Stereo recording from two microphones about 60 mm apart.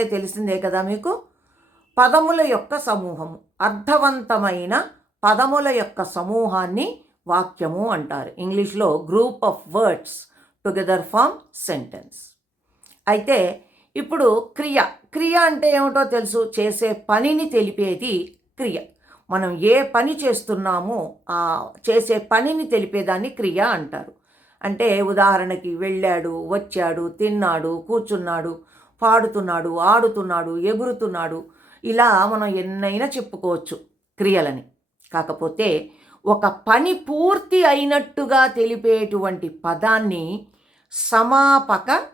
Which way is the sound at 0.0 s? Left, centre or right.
Right.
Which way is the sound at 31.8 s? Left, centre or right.
Right.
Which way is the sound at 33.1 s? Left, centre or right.
Right.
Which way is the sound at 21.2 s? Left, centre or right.
Right.